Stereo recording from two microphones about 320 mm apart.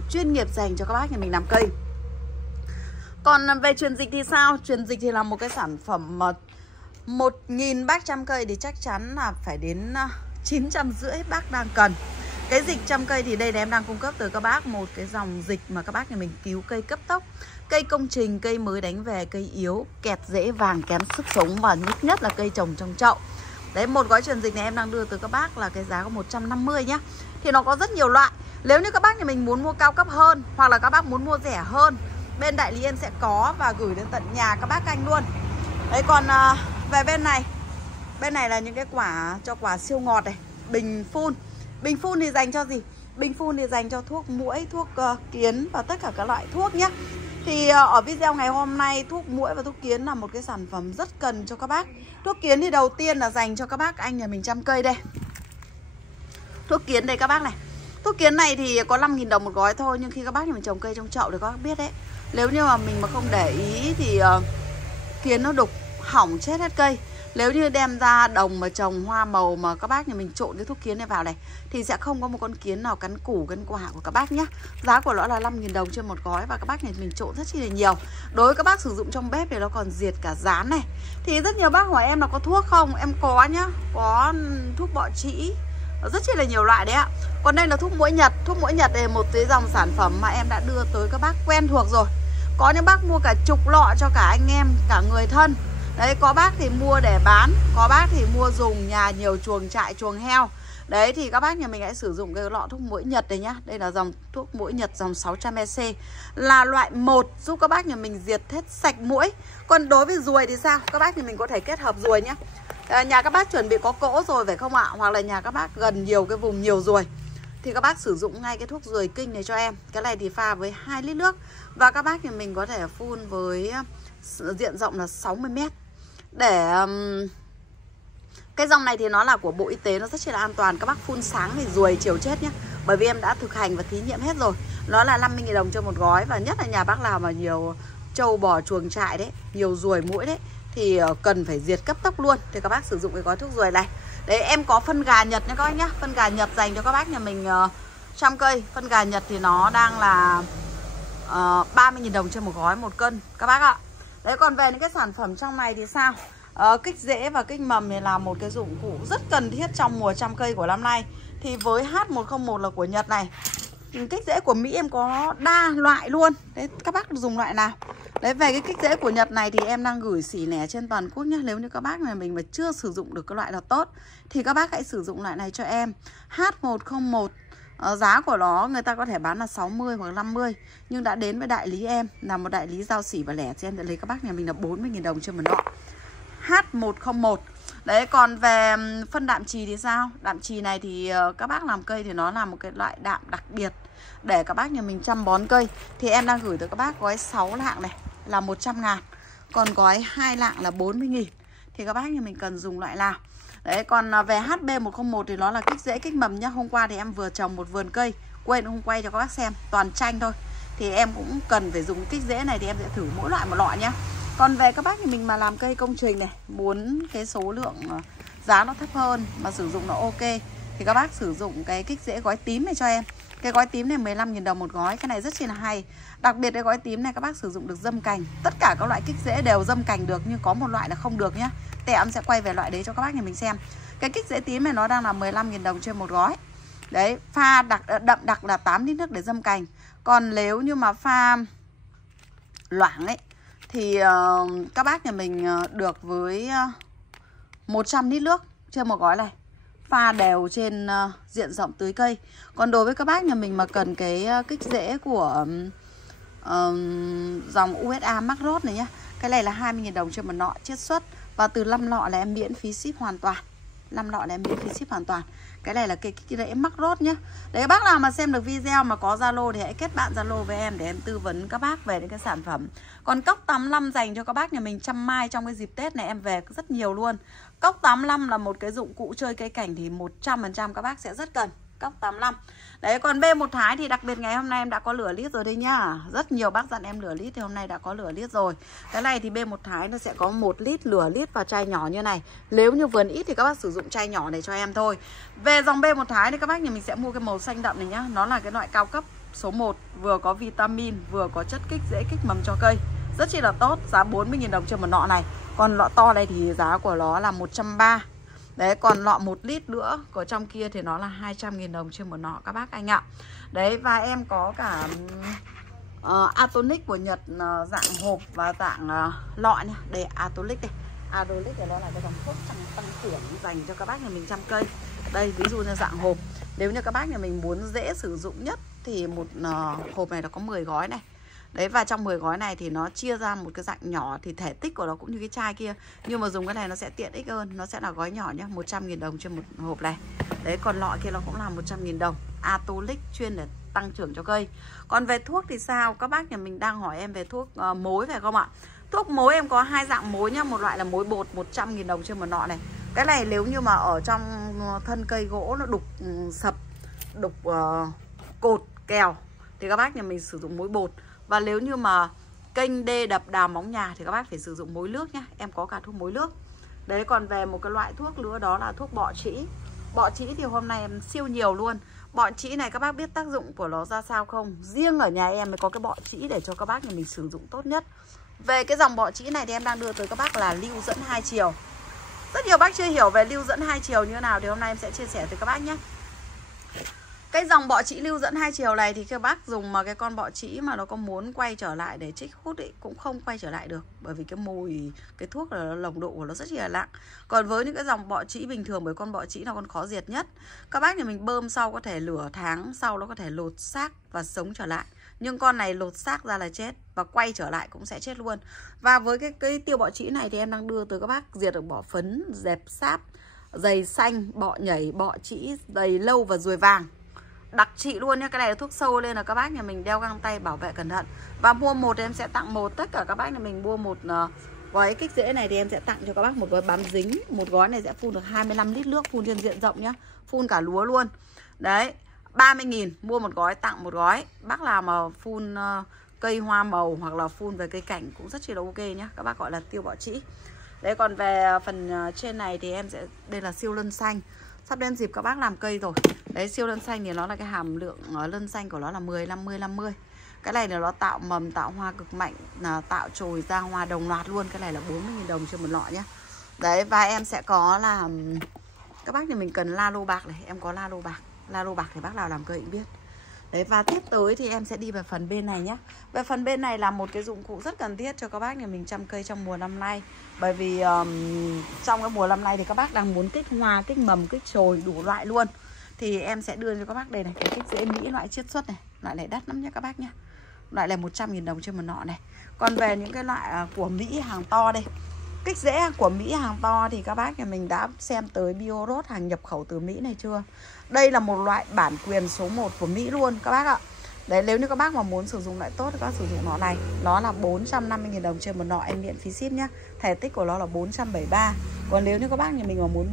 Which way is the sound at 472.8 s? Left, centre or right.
Centre.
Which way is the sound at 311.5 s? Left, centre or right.
Centre.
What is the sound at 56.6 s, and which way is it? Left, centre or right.
Speech, centre.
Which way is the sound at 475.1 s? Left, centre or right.
Centre.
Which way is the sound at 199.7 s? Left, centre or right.
Centre.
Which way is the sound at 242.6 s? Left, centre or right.
Centre.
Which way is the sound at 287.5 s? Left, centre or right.
Centre.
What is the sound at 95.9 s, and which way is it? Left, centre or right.
Speech, centre.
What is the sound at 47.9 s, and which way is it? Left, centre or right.
Speech, centre.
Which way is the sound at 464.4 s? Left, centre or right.
Centre.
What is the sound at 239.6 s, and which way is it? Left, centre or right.
Speech, centre.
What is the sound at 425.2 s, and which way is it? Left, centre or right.
Speech, right.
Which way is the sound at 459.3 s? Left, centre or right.
Centre.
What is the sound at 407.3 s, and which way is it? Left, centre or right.
A woman's voice, centre.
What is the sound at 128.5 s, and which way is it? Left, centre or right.
A woman's voice, centre.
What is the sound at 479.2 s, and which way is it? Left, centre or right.
A woman's voice, centre.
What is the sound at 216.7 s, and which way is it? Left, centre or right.
Speech, centre.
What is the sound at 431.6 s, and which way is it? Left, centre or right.
A woman's voice, centre.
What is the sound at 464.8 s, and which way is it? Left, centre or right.
A woman's voice, centre.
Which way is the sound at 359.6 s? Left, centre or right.
Centre.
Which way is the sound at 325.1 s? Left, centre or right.
Centre.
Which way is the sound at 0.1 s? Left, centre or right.
Centre.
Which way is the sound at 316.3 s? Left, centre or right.
Centre.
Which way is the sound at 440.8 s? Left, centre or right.
Centre.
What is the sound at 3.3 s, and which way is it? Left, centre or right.
A woman's voice, centre.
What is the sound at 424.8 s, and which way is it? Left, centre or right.
A woman's voice, centre.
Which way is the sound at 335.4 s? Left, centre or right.
Centre.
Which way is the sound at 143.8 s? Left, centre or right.
Centre.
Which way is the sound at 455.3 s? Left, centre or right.
Centre.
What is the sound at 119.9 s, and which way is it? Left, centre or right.
A woman's voice, centre.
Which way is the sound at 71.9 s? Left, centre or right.
Centre.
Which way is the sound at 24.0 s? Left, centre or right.
Centre.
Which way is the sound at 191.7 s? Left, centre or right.
Centre.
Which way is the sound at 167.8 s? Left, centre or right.
Centre.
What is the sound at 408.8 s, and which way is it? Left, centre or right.
A woman's voice, centre.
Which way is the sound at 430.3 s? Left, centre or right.
Centre.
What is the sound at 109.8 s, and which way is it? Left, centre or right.
Speech, centre.